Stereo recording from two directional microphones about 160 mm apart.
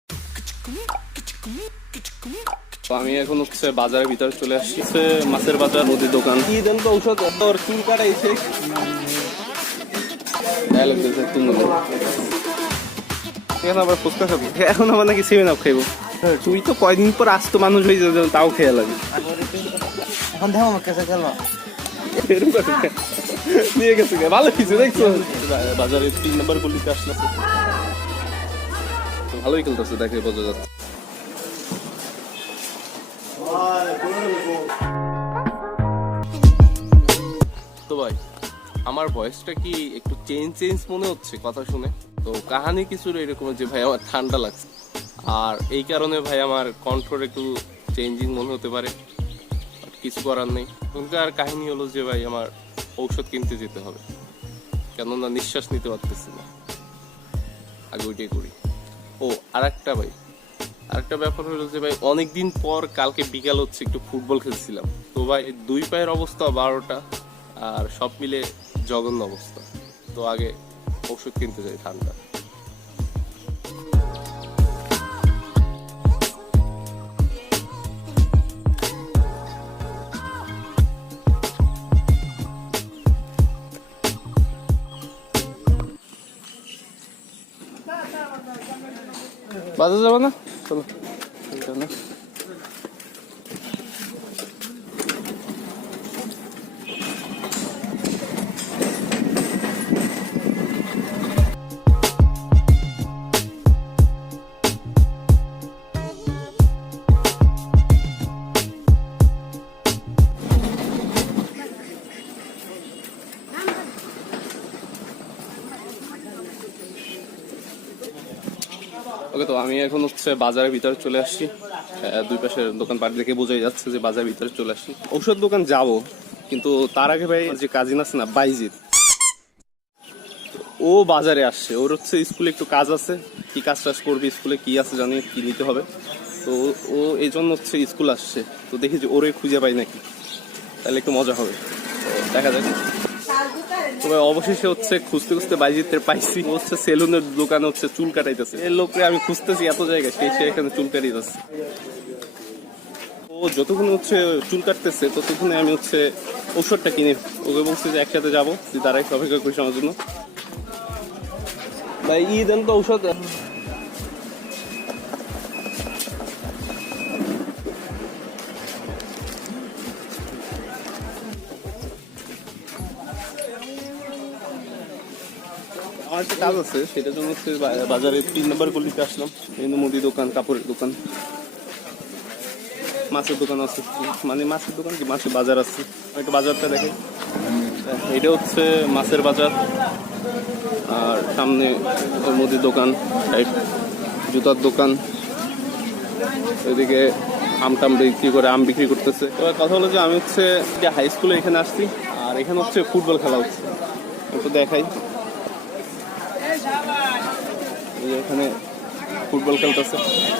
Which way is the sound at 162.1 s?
50° left (ahead or behind).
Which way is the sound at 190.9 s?
15° left (ahead or behind).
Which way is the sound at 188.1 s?
10° left (ahead or behind).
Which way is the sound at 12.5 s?
Centre (ahead or behind).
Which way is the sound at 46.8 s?
10° left (ahead or behind).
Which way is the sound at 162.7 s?
35° left (ahead or behind).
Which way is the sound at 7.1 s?
30° left (ahead or behind).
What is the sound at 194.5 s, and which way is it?
Speech, 20° left (ahead or behind).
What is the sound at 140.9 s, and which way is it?
Speech, 20° left (ahead or behind).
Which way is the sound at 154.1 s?
30° left (ahead or behind).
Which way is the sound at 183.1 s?
35° left (ahead or behind).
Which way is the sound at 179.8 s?
30° left (ahead or behind).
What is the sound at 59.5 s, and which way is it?
Speech, 15° left (ahead or behind).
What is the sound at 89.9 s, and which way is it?
Speech, 45° left (ahead or behind).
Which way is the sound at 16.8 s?
15° left (ahead or behind).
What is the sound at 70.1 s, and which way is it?
Speech, 10° left (ahead or behind).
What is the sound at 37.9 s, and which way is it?
Speech, 5° left (ahead or behind).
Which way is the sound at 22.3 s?
10° right (ahead or behind).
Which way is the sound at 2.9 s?
25° left (ahead or behind).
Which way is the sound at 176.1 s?
30° left (ahead or behind).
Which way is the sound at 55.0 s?
5° left (ahead or behind).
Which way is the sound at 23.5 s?
Centre (ahead or behind).